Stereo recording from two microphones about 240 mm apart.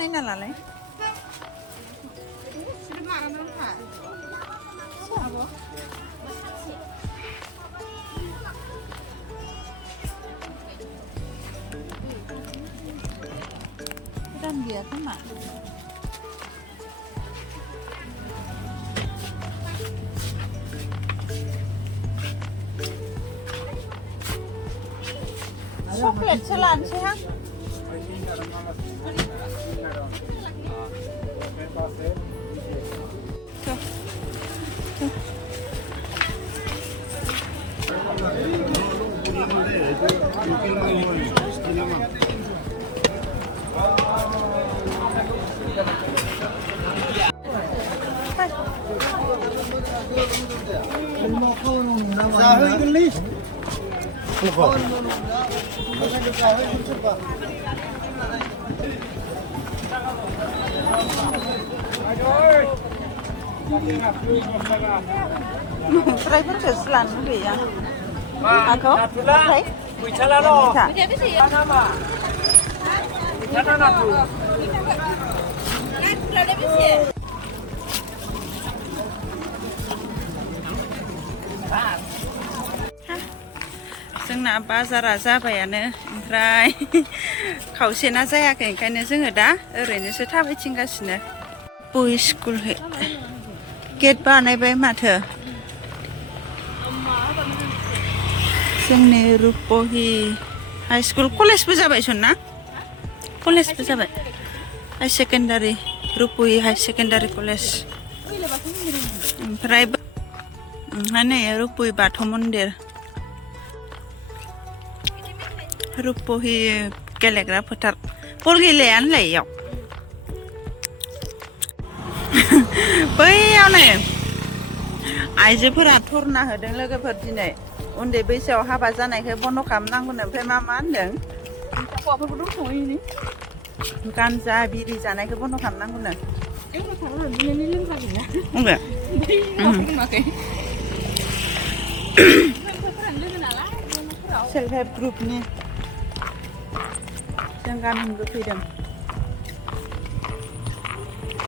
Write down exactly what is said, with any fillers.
ना लालाय dan dia kena coklat celan sih ha Try pun selan lebih ya. Aku try. Bicara lo. Mana ma? Bicara aku. Nak berada di sini. जोंना बाजारा जाबायानो ओमफ्राय खावसेना जायाखै ओंखायनो जोङो दा ओरैनोसो थाबायथिंगासिनो बय स्कुल गेट बानायबाय माथो जोंनि रुपहि हाई स्कुल कलेजबो जाबाय सनना कलेजबो जाबाय high secondary रुपहि high secondary college ओमफ्राय नै रुपहि बाथौ मन्दिर रुपहि गेलेग्रा फोथार बल गेलेयानोलाय इयाव बैयाव नै आइजोफोरा धरना होदों लोगोफोर दिनै उन्दै बैसोआव हाबा जानायखौ बन्द' खालामनांगौनो ओमफ्राय मा मा होनदों हौवाफोरखौ दंथ'हैनि गान्जा बिरि जानायखौ बन्द' खालामनांगौनो सेल्फ हेल्प ग्रुपनि जों गामिनिबो फैदों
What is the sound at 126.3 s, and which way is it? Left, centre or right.
A woman's voice, centre.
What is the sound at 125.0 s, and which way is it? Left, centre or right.
Vehicle, centre.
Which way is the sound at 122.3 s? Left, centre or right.
Centre.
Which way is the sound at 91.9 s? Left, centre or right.
Centre.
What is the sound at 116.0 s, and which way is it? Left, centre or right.
Speech, centre.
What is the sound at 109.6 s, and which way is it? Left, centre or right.
Speech, centre.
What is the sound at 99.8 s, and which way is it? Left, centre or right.
A woman's voice, centre.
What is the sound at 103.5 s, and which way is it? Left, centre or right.
A woman's voice, centre.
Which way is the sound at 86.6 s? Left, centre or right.
Centre.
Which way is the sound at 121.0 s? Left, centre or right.
Centre.